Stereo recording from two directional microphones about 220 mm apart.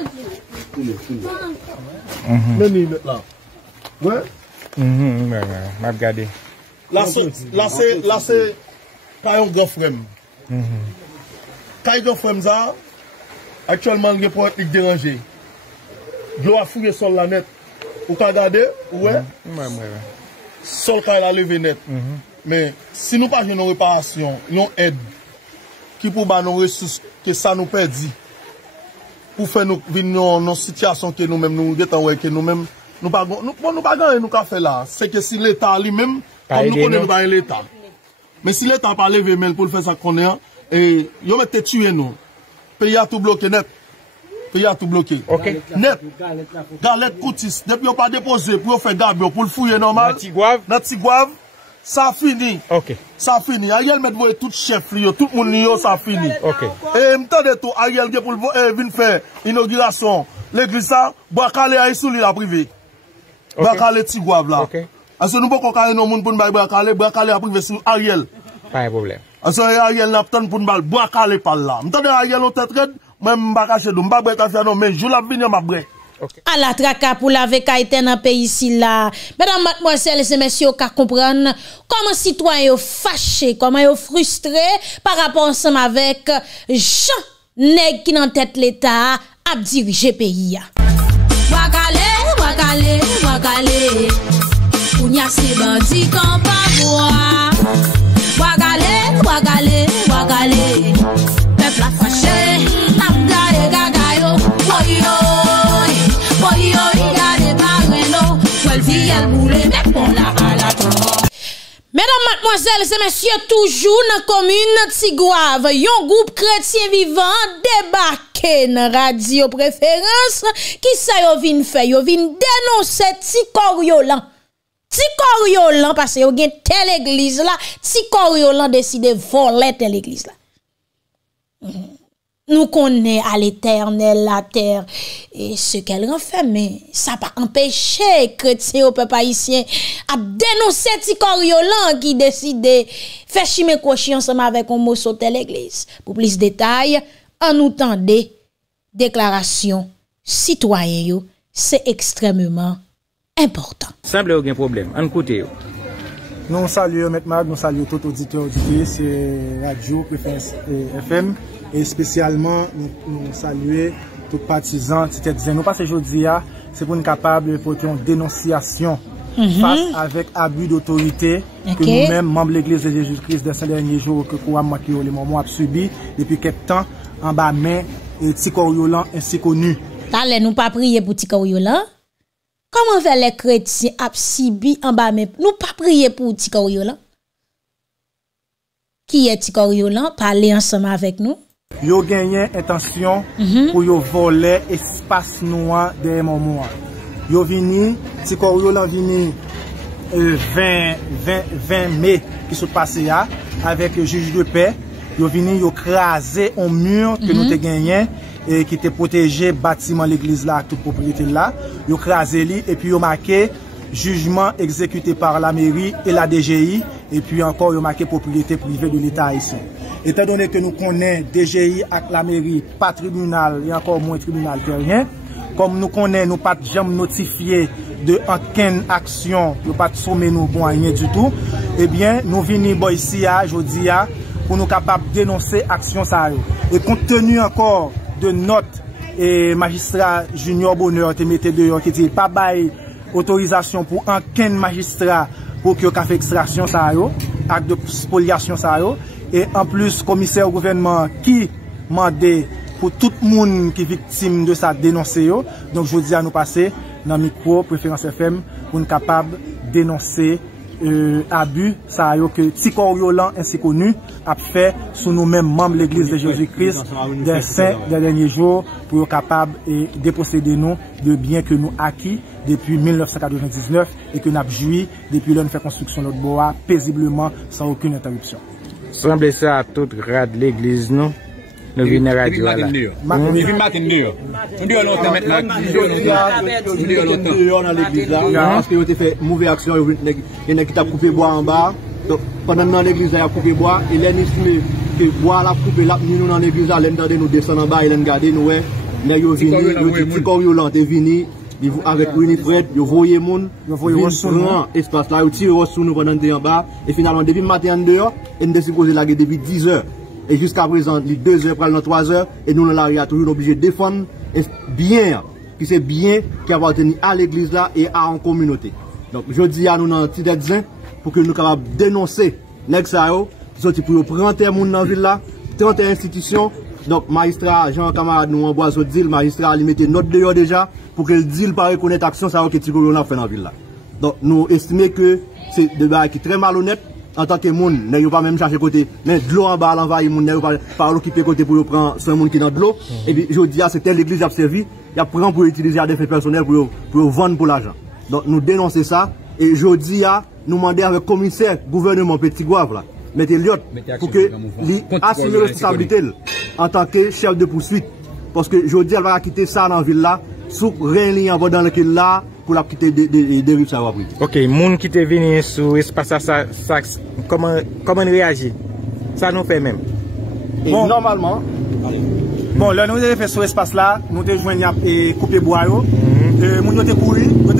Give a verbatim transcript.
là. Ouais. M'a regardé. Là c'est là c'est là c'est pas un grand frère. Quand il grand frère ça actuellement il pour être dérangé. Je a fouiller sur la net. Ou ka regarder ouais. Ouais ouais. Sol ka la lever net. Mais si nous pas une réparation, une aide qui pour ba nos ressources que ça nous perdit pour faire nous venir dans situation que nous même nous que nous même nous pas nous nous pas gagner nous ka faire là, c'est que si l'état lui-même comme nous connaissons pas l'état. Mais si l'état pas lever main pour faire ça qu'on est et yo mette tuer nous. Pays a tout bloqué net. Pays a tout bloqué. OK. Net. Galette Coutis depuis on pas déposé pour faire gabio pour le fouiller normal. Tigouave. Dans Tigouave. Ça fini. OK. Ça fini. Ariel met voyer tout chef li, tout monde li, ça fini. OK. Et m'tend de tout Ariel pour venir faire inauguration. L'église ça, Bakale a sous la privé. Bakale Tigouave là. OK. Parce que nous pas qu'on non monde pour nous Bakale, Bakale a privé sur Ariel. Pas de problème. Parce que Ariel n'a pas pour nous Bakale par là. M'tend de Ariel on tête red, même pas cacher dou, m'pa break affaire non, mais jour la venir m'a break. Okay. À la traka pour la vekaïté dans le pays ici là. Mesdames, mademoiselles et messieurs, qu'à comprendre comment citoyens fâchés, comment ils frustrés par rapport ensemble avec Jean Nèg qui dans tête l'État a dirigé pays. Wakale, wakale, wakale. Kounya se bandi kan pa bois. Wakale, wakale, wakale. Peuple a fâché, n'a gaga yo, yo. Mesdames, mademoiselles et messieurs, toujours dans la commune Tigouave, un groupe chrétien vivant débarqué dans radio préférence qui ça yo vin faire, yo vin dénoncer Tikoriolan. Tikoriolan parce que yo gen telle église là, Tikoriolan décide voler telle église là. Nous connaissons à l'Éternel la terre et ce qu'elle renferme, mais ça pas empêcher chrétiens au peuple haïtien à dénoncer Tikoriolan qui décide de faire chimer cochi ensemble avec un mot sauter l'église. Pour plus de détails, en nous tendez déclaration citoyen, c'est extrêmement important. Semble aucun problème, en côté. Nous saluons maintenant, nous saluons tout auditeur auditeur, c'est Radio Préférence F M. Et spécialement, nous, nous saluons tous les partisans. Nous passons aujourd'hui, c'est pour nous capables de porter une dénonciation mm-hmm. face avec abus d'autorité okay. que nous-mêmes, membres de l'Église de Jésus-Christ, dans ces derniers jours, que nous avons subi depuis quelques temps, en bas main, et Tikoriolan ainsi connu. Allez, nous pas prier pour Tikoriolan. Comment faire les chrétiens à subi en bas main? Nous pas prier pour Tikoriolan. Qui est Tikoriolan? Parlez ensemble avec nous. Yo gagné intention mm-hmm. pour yo voler espace noir derrière mon moi. Yo vini, ti kor yo lan vini vingt mai qui sont passé là avec le juge de paix. Yo vini yo crasé un mur que nous te gagné et qui te protégé bâtiment l'église là toute propriété là. Yo crasé li et puis yo marqué jugement exécuté par la mairie et la D G I et puis encore yo marqué propriété privée de l'État haïtien. Étant donné que nous connaissons D G I avec la mairie, pas tribunal et encore moins tribunal que rien, comme nous connaissons, nous pas jamais notifié de aucune action, nous pas sommet nous pour rien du tout, eh bien, nous venons ici aujourd'hui pour nous capables de dénoncer action ça. Et compte tenu encore de notre et magistrat Junior Bonheur te mette dehors qui dit pas bail autorisation pour aucun magistrat pour que fait extraction ça acte de spoliation ça et en plus commissaire au gouvernement qui mandé pour tout le monde qui est victime de ça dénoncer. Donc je dis à nous passer dans le micro Préférence F M pour nous capable dénoncer euh, abus ça que Tikor Yolan ainsi connu a fait sous nous-mêmes membres de l'église de Jésus-Christ des saints des derniers jours pour être capable et déposséder nous de biens que nous acquis depuis mille neuf cent quatre-vingt-dix-neuf et que nous avons joui depuis l'on fait construction de notre bois paisiblement sans aucune interruption. Semble ça à toute grade l'église nous. Nous venons à la radio. Nous venons à la parce que vous avez fait mauvaise action, il y a qui t'a coupé bois en bas. Donc pendant l'église, il a coupé bois, il a estimé que bois l'a coupé là, nous dans l'église, il nous descend en bas, il a regardé nous, mais il est venu, il est corps violent, il est venu, avec Winifred, il voyait moun, il voyait grand espace là, il tire sur nous pendant en bas, et finalement, depuis le matin en dehors, il est supposé la guerre depuis dix heures. Et jusqu'à présent, les deux heures, dans trois heures, et nous, là, il y a toujours obligé de défendre bien, qui c'est bien qui appartient à l'église là et à une communauté. Donc, je dis à nous dans le petit dézin pour que nous soyons capables de dénoncer l'exao, qui pour prendre les gens dans la ville là, trente institutions. Donc, magistrat, Jean camarade, nous envoie ce deal, magistrat, il mettait notre dehors déjà pour que le deal par reconnaître l'action que Tikor Yolan a fait dans la ville là. Donc, nous estimons que c'est des bails qui sont très malhonnêtes. En tant que monde, n'ayons pas même chercher côté, mais de l'eau en bas, l'envahir, monde, n'ayons pas, pas occuper côté pour prendre soin monde qui est dans de l'eau. Et puis, je dis, c'est telle l'église a servi, il y a prend pour utiliser à des faits personnels pour, pour vendre pour l'argent. Donc, nous dénoncer ça, et je dis, nous demander avec le commissaire, gouvernement Petit Gouave, là, mettez l'autre, pour que, lui, assume la responsabilité, en tant que chef de poursuite. Parce que, je dis, elle va quitter ça dans la ville là, sous rien en bas dans lequel là, pour la quitter des rives ça va prendre. Ok, moun qui te venu sur l'espace ça, ça comment comment réagir? Ça nous fait même. Et bon, normalement, allez. Bon, là nous avons fait sur l'espace là, nous avons joint et coupé bois yo. Mm -hmm. Et moun yo te couru.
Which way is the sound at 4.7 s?
5° right (ahead or behind).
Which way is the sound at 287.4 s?
30° left (ahead or behind).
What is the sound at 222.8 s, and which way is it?
A man's voice, 15° left (ahead or behind).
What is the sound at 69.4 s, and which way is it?
Speech, 15° left (ahead or behind).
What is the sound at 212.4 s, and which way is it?
A man's voice, centre (ahead or behind).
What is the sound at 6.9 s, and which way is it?
A man's voice, 35° left (ahead or behind).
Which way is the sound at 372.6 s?
5° left (ahead or behind).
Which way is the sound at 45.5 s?
Centre (ahead or behind).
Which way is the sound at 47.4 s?
15° left (ahead or behind).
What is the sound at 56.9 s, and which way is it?
Speech, 15° left (ahead or behind).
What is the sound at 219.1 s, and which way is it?
A man's voice, 15° left (ahead or behind).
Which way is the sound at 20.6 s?
40° left (ahead or behind).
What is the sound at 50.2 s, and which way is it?
Speech, centre (ahead or behind).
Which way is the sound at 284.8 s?
45° left (ahead or behind).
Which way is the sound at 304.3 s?
25° left (ahead or behind).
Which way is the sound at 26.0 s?
20° left (ahead or behind).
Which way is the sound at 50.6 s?
10° left (ahead or behind).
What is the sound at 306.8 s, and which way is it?
A man's voice, 25° left (ahead or behind).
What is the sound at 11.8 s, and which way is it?
Speech, 40° left (ahead or behind).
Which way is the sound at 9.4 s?
40° left (ahead or behind).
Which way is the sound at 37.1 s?
25° left (ahead or behind).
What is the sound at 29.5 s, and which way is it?
A man's voice, 15° left (ahead or behind).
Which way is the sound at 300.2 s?
20° left (ahead or behind).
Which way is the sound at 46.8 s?
15° left (ahead or behind).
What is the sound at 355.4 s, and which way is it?
A man's voice, 15° left (ahead or behind).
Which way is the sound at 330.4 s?
15° left (ahead or behind).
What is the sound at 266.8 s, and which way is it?
A man's voice, 25° left (ahead or behind).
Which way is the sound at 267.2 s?
10° left (ahead or behind).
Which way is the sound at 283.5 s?
30° left (ahead or behind).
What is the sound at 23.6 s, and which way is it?
Speech, 35° left (ahead or behind).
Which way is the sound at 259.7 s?
10° left (ahead or behind).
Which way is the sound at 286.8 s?
45° left (ahead or behind).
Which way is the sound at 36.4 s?
Centre (ahead or behind).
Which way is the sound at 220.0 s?
40° left (ahead or behind).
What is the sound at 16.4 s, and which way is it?
Speech, 45° left (ahead or behind).